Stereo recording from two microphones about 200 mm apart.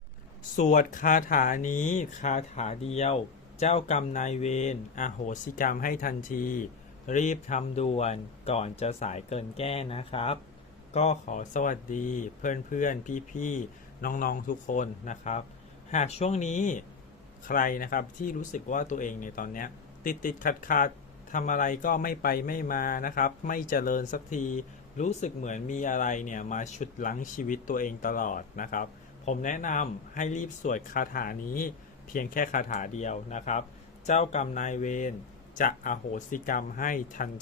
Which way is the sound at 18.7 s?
40° left (ahead or behind).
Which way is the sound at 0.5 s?
40° left (ahead or behind).